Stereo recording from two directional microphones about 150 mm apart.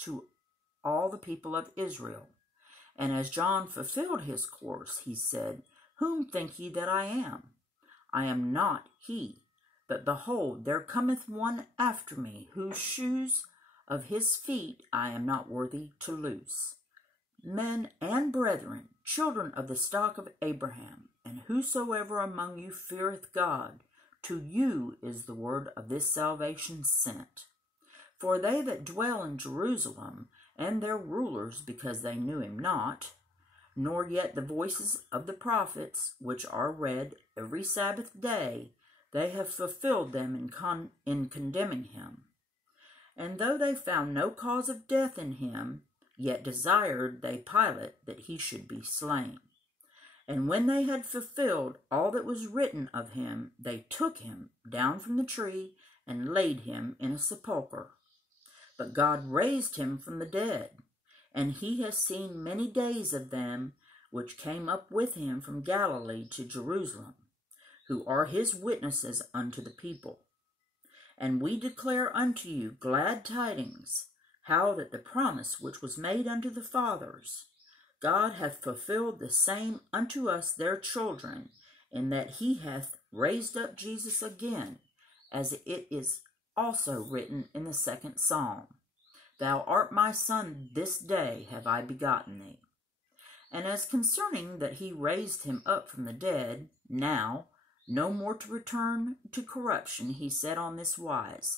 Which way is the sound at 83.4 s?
15° right (ahead or behind).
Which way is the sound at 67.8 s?
25° right (ahead or behind).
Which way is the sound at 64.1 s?
10° right (ahead or behind).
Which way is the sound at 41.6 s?
15° right (ahead or behind).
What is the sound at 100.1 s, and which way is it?
A woman's voice, 10° right (ahead or behind).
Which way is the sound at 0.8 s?
15° right (ahead or behind).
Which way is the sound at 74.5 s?
10° right (ahead or behind).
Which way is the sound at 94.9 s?
10° right (ahead or behind).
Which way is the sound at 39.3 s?
10° right (ahead or behind).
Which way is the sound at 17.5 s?
15° right (ahead or behind).